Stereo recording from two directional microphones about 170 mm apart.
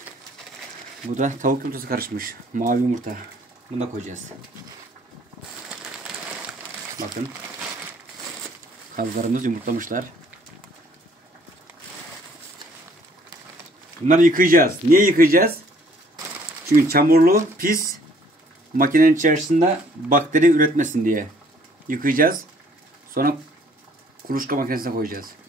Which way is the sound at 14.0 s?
50° right (ahead or behind).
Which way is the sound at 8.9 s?
50° right (ahead or behind).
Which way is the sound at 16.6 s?
65° right (ahead or behind).